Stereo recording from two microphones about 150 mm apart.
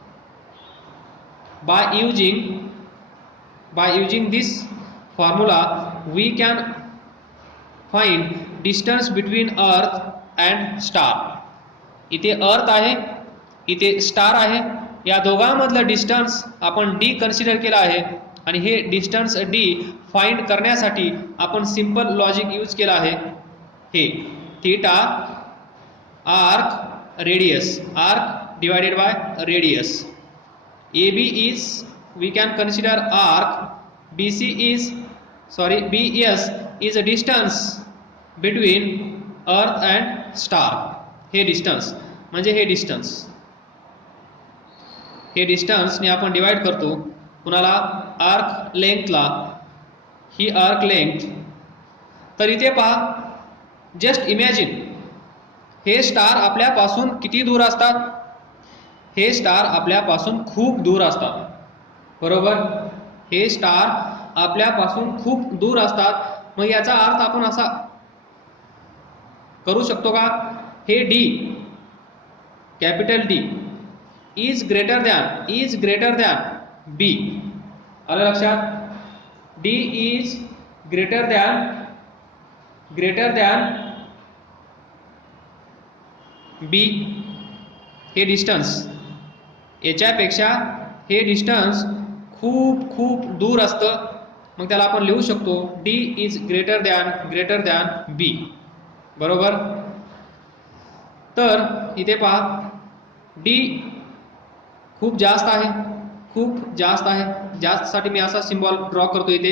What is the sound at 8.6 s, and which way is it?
A man's voice, 65° left (ahead or behind).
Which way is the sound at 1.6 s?
65° left (ahead or behind).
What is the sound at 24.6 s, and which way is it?
Speech, 60° left (ahead or behind).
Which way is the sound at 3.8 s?
60° left (ahead or behind).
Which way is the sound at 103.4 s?
65° left (ahead or behind).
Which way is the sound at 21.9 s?
60° left (ahead or behind).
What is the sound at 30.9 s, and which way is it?
A man's voice, 60° left (ahead or behind).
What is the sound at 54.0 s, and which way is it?
A man's voice, 55° left (ahead or behind).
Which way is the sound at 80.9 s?
60° left (ahead or behind).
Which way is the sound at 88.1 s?
60° left (ahead or behind).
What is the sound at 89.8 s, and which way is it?
A man's voice, 65° left (ahead or behind).